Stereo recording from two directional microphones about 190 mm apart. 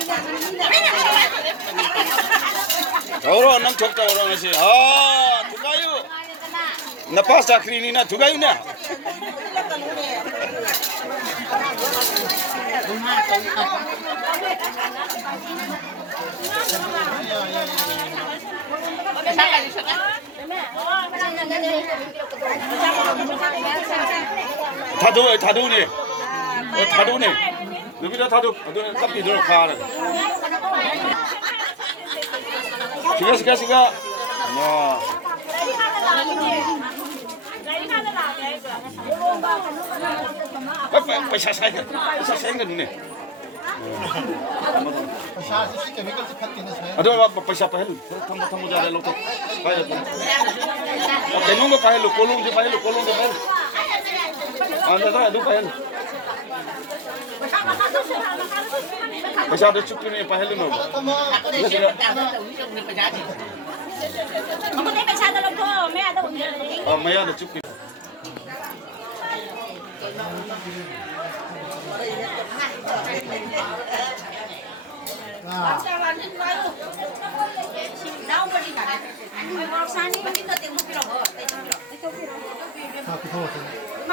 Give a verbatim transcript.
Oro nam thok ta oro ngasi. Ah, thukayu. Napa sakri ni na thukayu na. Thadu thadu ni. Thadu ni. Lebih dah thadu. Thadu tapi dulu khar. Siga siga siga. Nah. Apa? Pasal saya. Pasal saya kan ni. Pasal sih chemical se khati na saya. Aduh, apa pasal pahel? Thamu thamu jada lok. Pahel. Okay, nunggu pahel, kolong je pahel, kolong je pahel. Anda tahu aduh pahel. Pasal ada cukup ni pahel ni. Kamu ni pasal ada lok, मैं ada undi. Oh, मैं ada cukup. Nah.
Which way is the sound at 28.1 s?
70° left (ahead or behind).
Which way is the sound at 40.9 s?
70° left (ahead or behind).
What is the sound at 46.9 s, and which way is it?
A man's voice, 65° left (ahead or behind).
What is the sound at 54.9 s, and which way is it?
A man's voice, 65° left (ahead or behind).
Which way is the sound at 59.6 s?
75° left (ahead or behind).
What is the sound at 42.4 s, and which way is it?
A man's voice, 65° left (ahead or behind).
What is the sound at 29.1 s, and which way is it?
A man's voice, 60° left (ahead or behind).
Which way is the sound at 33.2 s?
60° left (ahead or behind).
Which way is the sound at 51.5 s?
70° left (ahead or behind).